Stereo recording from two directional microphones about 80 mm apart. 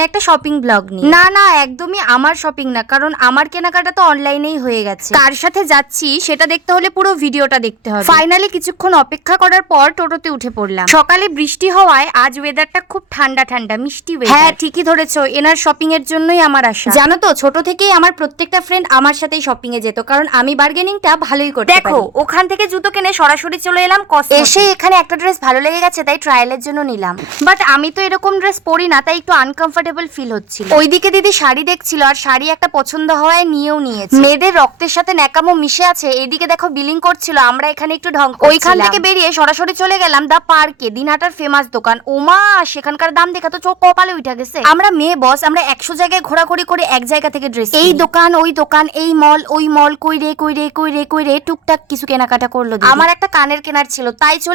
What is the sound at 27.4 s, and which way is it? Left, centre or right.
A woman's voice, right.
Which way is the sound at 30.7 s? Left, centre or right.
Right.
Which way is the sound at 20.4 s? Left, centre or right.
Right.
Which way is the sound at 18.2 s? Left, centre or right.
Right.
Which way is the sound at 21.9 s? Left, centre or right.
Right.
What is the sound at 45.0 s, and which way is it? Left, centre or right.
Speech, right.